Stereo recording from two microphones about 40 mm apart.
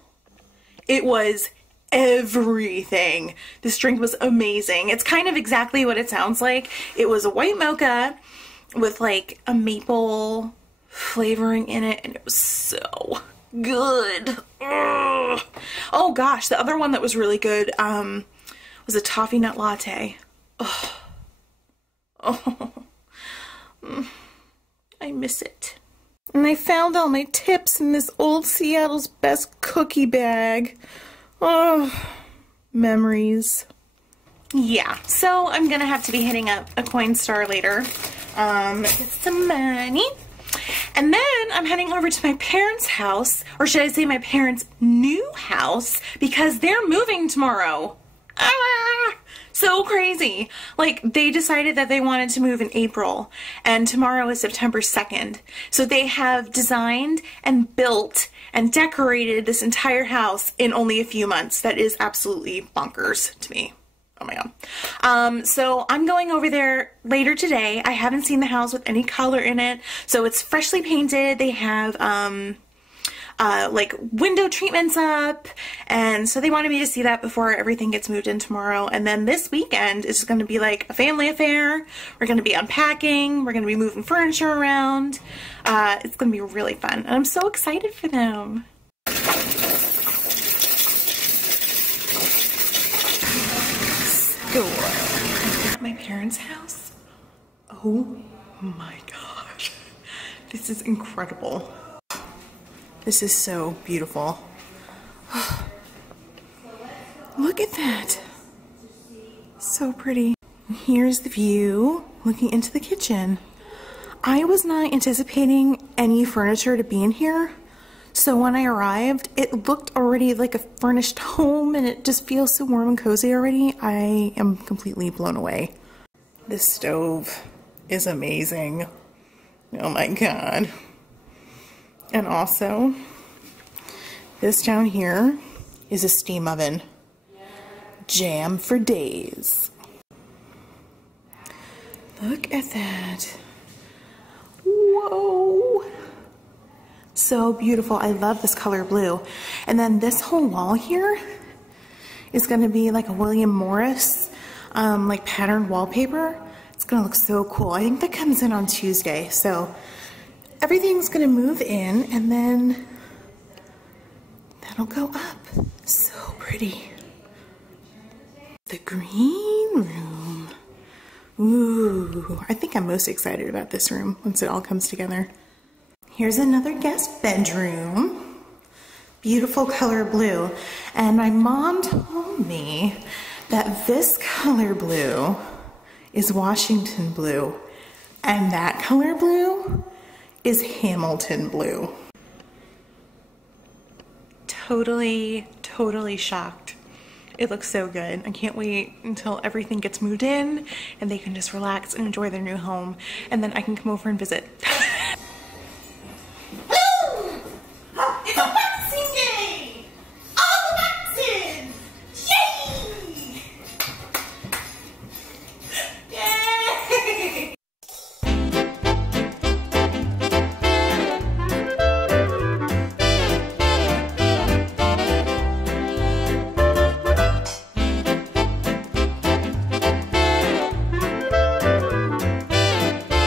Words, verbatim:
It was everything. This drink was amazing. It's kind of exactly what it sounds like. It was a white mocha with like a maple flavoring in it, and it was so good. Ugh. Oh gosh, the other one that was really good um, was a toffee nut latte. Oh. Oh. I miss it. And I found all my tips in this old Seattle's Best cookie bag. Oh, memories. Yeah, so I'm gonna have to be hitting up a Coinstar later. Um, get some money. And then I'm heading over to my parents' house, or should I say my parents' new house, because they're moving tomorrow. Ah! So crazy. Like, they decided that they wanted to move in April, and tomorrow is September second. So they have designed and built and decorated this entire house in only a few months. That is absolutely bonkers to me. Oh my god. Um, so I'm going over there later today. I haven't seen the house with any color in it. So it's freshly painted. They have, um... Uh, like window treatments up, and so they wanted me to see that before everything gets moved in tomorrow. And then this weekend is going to be like a family affair. We're going to be unpacking, we're going to be moving furniture around. Uh, it's going to be really fun, and I'm so excited for them. Score. At my parents' house. Oh my gosh, this is incredible. This is so beautiful. Look at that. So pretty. Here's the view looking into the kitchen. I was not anticipating any furniture to be in here. So when I arrived, it looked already like a furnished home, and it just feels so warm and cozy already. I am completely blown away. This stove is amazing. Oh my god. And also, this down here is a steam oven. Jam for days. Look at that. Whoa. So beautiful. I love this color blue. And then this whole wall here is going to be like a William Morris um, like patterned wallpaper. It's going to look so cool. I think that comes in on Tuesday. So everything's gonna move in, and then that'll go up. So pretty. The green room. Ooh, I think I'm most excited about this room once it all comes together. Here's another guest bedroom. Beautiful color blue. And my mom told me that this color blue is Washington blue, and that color blue is Hamilton blue. Totally, totally shocked. It looks so good. I can't wait until everything gets moved in and they can just relax and enjoy their new home, and then I can come over and visit. Hello! It's unboxing day! All the boxes! Yay! Yay!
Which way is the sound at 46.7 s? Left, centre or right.
Centre.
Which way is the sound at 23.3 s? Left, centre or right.
Centre.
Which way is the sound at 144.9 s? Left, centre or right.
Centre.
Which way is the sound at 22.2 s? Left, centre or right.
Centre.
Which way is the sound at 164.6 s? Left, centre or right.
Centre.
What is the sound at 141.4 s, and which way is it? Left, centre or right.
Speech, centre.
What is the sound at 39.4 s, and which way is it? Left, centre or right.
Speech, centre.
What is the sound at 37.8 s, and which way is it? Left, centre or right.
Speech, left.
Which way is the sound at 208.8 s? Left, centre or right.
Centre.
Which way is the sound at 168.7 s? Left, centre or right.
Centre.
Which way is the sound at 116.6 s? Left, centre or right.
Centre.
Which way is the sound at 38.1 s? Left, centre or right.
Centre.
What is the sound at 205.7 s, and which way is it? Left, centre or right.
Train, right.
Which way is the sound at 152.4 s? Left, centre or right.
Centre.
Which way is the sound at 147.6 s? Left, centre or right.
Centre.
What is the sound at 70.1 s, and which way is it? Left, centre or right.
Speech, centre.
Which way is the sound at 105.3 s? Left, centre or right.
Centre.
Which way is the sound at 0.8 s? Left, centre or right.
Centre.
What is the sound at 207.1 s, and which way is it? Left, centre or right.
Dog, centre.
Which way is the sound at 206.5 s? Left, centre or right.
Centre.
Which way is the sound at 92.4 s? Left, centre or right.
Centre.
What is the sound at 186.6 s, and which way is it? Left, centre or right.
A woman's voice, centre.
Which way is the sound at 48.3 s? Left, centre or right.
Centre.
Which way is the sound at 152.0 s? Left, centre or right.
Centre.